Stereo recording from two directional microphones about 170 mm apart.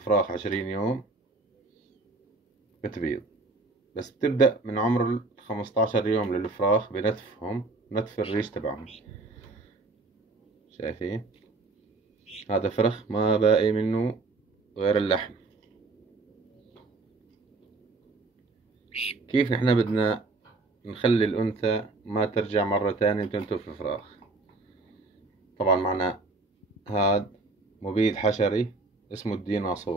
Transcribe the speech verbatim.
فراخ عشرين يوم بتبيض، بس بتبدأ من عمر الخمسطعش يوم للفراخ بنتفهم، نتف الريش تبعهم. شايفين هذا فرخ ما باقي منه غير اللحم. كيف نحن بدنا نخلي الأنثى ما ترجع مرة تانية وتنتف الفراخ؟ طبعا معنا هاد مبيد حشري اسمه الديناصور.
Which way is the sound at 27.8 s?
40° left (ahead or behind).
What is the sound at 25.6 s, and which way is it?
Speech, 30° left (ahead or behind).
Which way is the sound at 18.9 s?
35° left (ahead or behind).